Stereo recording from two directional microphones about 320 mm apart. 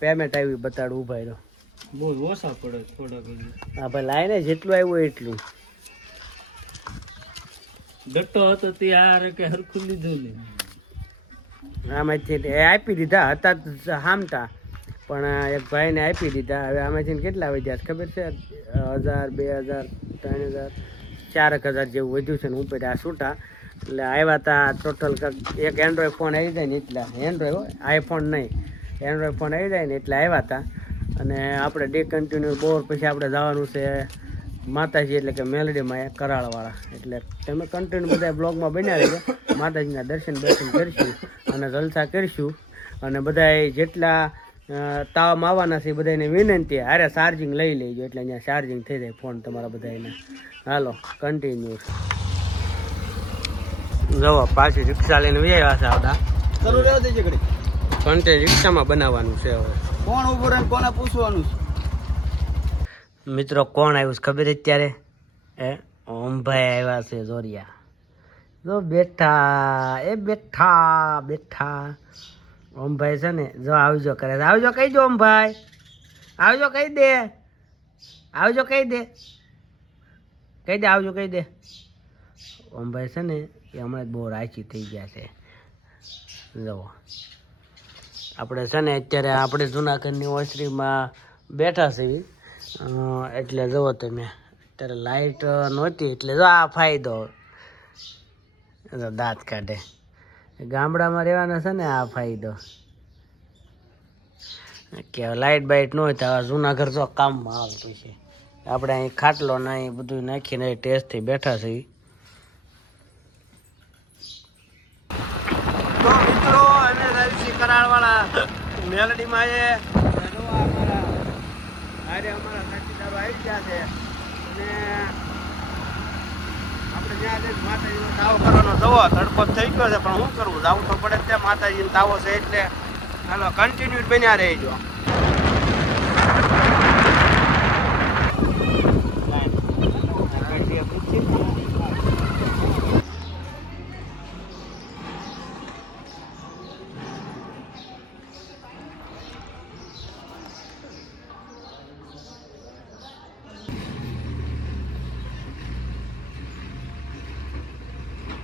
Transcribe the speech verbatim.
payment આવી બતાડું ઉભા રહ્યો બહુ ઓછા પડે થોડાક હા ભાઈ લાઈને જેટલું આવ્યું એટલું ડટ્ટો હતો તે આ કે હરખું લીધું ને આમાંથી આપી દીધા હતા હામતા પણ એક ભાઈને આપી દીધા હવે આમાંથી કેટલા વધ્યા ખબર છે હજાર બે હજાર ત્રણ હજાર ચારક હજાર જેવું વધ્યું છે ને ઉપર આ છૂટા એટલે આવ્યા હતા ટોટલ એક એન્ડ્રોઈડ ફોન આવી જાય ને એટલા એન્ડ્રોઈડ આઈફોન નહીં એન્ડ્રોઈડ ફોન આવી જાય ને એટલે આવ્યા હતા અને આપણે ડે કન્ટિન્યુ બોર પછી આપણે જવાનું છે માતાજી એટલે કે મેલડીમાં કરાળવાળા એટલે તમે કન્ટિન્યુ બધા બ્લોગમાં બનાવી દો માતાજીના દર્શન દર્શન કરીશું અને જલસા કરીશું અને બધા જેટલા તાવમાં આવવાના છે એ બધાને વિનંતી અરે ચાર્જિંગ લઈ લેજો એટલે અહીંયા ચાર્જિંગ થઈ જાય ફોન તમારા બધાને હાલો કન્ટિન્યુ જવા પાછી રિક્ષા લઈને વ્યાયા છે આવતા કન્ટેન્ટ રિક્ષામાં બનાવવાનું છે હવે કોણ ઉભો રહે કોને પૂછવાનું મિત્રો કોણ આવ્યું છે ખબર અત્યારે એ ઓમભાઈ આવ્યા છે જોરિયા જો બેઠા એ બેઠા બેઠા ઓમભાઈ છે ને જો આવજો કરે આવજો કહી દો ઓમભાઈ આવજો કહી દે આવજો કહી દે કહી દે આવજો કહી દે ઓમભાઈ છે ને એ હમણાં બહુ રાચી થઈ ગયા છે જુઓ આપણે છે ને અત્યારે આપણે જુનાગઢની ઓસરીમાં બેઠા છીએ એટલે જુઓ તમે અત્યારે લાઇટ નહોતી એટલે જો આ ફાયદો દાંત કાઢે ગામડામાં રહેવાના છે ને આ ફાયદો કે લાઇટ બાઇટ ન હોય તો જુનાગઢ જો કામમાં આવતું છે આપણે અહીં ખાટલો ને અહીં બધું નાખીને ટેસ્ટથી બેઠા છીએ તો મિત્રો અમે રહીશી કરાળવાળા મેલડીમાં એ અમારા અરે અમારા સાચીદારો આવી ગયા છે અને આપણે જ્યાં જઈને માતાજીનો તાવો કરવાનો જવો તડકો થઈ ગયો છે પણ શું કરવું જવું તો પડે ત્યાં માતાજીનો તાવો છે એટલે ચાલો કન્ટિન્યુ બન્યા રહેજો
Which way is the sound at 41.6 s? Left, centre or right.
Centre.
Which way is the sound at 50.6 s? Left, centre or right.
Centre.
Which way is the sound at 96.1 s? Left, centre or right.
Centre.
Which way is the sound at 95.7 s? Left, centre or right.
Centre.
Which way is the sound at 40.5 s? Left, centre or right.
Right.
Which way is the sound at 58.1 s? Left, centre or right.
Centre.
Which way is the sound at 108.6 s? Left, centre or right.
Centre.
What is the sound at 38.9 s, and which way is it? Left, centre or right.
Speech, right.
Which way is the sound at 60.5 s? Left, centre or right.
Centre.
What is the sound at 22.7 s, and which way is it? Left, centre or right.
Speech, centre.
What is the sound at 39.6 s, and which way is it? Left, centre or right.
Speech, centre.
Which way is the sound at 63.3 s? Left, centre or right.
Centre.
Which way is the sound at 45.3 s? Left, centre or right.
Centre.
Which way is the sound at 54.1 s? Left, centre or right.
Centre.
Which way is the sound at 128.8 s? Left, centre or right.
Centre.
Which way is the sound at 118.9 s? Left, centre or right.
Centre.